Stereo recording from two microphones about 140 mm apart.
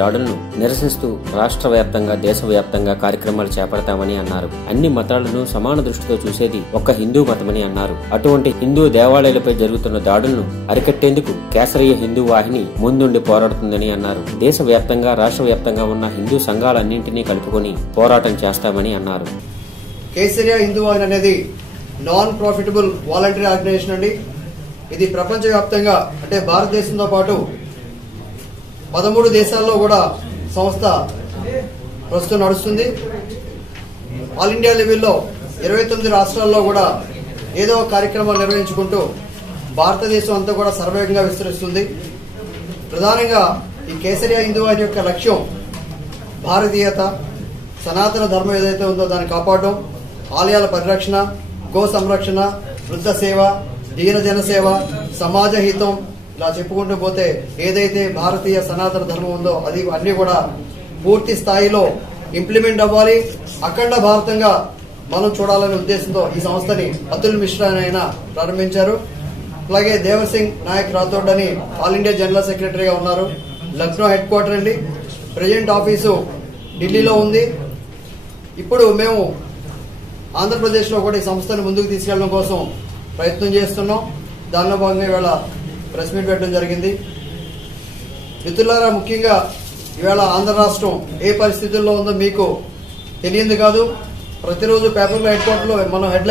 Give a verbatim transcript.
దాడులను నిరసిస్తూ రాష్ట్ర వ్యాప్తంగా దేశవ్యాప్తంగా కార్యక్రమాలు చేపడతామని అన్నారు. అన్ని మతాలను సమాన దృష్టితో చూసేది ఒక్క హిందూ మతమని అన్నారు. అటువంటి హిందూ దేవాలయాలపై జరుగుతున్న దాడులను అరికట్టేందుకు కేసరీయ హిందూ వాహిని ముందుండి పోరాడుతుందని అన్నారు. దేశవ్యాప్తంగా రాష్ట్ర వ్యాప్తంగా ఉన్న హిందూ సంఘాలన్నింటినీ కలుపుకొని పోరాటం చేస్తామని అన్నారు. కేసరియా హిందూ వాహిని అనేది నాన్ ప్రాఫిటబుల్ వాలంటరీ ఆర్గనైజేషన్ అండి. ఇది ప్రపంచవ్యాప్తంగా అంటే భారతదేశంతో పాటు పదమూడు దేశాల్లో కూడా సంస్థ ప్రస్తుతం నడుస్తుంది. ఆల్ ఇండియా లెవెల్లో ఇరవై తొమ్మిది రాష్ట్రాల్లో కూడా ఏదో కార్యక్రమాలు నిర్వహించుకుంటూ భారతదేశం అంతా కూడా సర్వేగంగా విస్తరిస్తుంది. ప్రధానంగా ఈ కేసరియా హిందూ వాహిని యొక్క లక్ష్యం భారతీయత, సనాతన ధర్మం ఏదైతే ఉందో దాన్ని కాపాడడం, ఆలయాల పరిరక్షణ, గో సంరక్షణ, వృద్ధ సేవ, దీన జనసేవ, సమాజ హితం, ఇలా చెప్పుకుంటూ పోతే ఏదైతే భారతీయ సనాతన ధర్మం ఉందో అది అన్ని కూడా పూర్తి స్థాయిలో ఇంప్లిమెంట్ అవ్వాలి, అఖండ భారతంగా మనం చూడాలనే ఉద్దేశంతో ఈ సంస్థని అతుల్ మిశ్రా ఆయన ప్రారంభించారు. అలాగే దేవసింగ్ నాయక్ రాథోడ్ అని ఆల్ ఇండియా జనరల్ సెక్రటరీగా ఉన్నారు. లక్నో హెడ్ క్వార్టర్ అండి. ప్రెసిడెంట్ ఆఫీసు ఢిల్లీలో ఉంది. ఇప్పుడు మేము ఆంధ్రప్రదేశ్లో కూడా ఈ సంస్థను ముందుకు తీసుకెళ్లడం కోసం ప్రయత్నం చేస్తున్నాం. దానిలో భాగంగా ఇవాళ ప్రెస్ మీట్ పెట్టడం జరిగింది. మిత్రులారా, ముఖ్యంగా ఇవాళ ఆంధ్ర రాష్ట్రం ఏ పరిస్థితుల్లో ఉందో మీకు తెలియదు కాదు. ప్రతిరోజు పేపర్లో హెడ్ క్వార్టర్లో మనం హెడ్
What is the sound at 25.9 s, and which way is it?
Speech, 10° right (ahead or behind).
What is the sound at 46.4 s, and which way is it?
A man's voice, 10° right (ahead or behind).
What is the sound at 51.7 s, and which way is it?
A man's voice, 10° right (ahead or behind).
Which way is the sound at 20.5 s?
10° right (ahead or behind).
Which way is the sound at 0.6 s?
40° left (ahead or behind).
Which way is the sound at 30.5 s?
10° right (ahead or behind).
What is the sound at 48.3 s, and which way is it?
A man's voice, 15° right (ahead or behind).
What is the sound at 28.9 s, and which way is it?
Speech, 5° right (ahead or behind).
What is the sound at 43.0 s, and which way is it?
A man's voice, 10° right (ahead or behind).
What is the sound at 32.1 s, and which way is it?
Speech, 10° right (ahead or behind).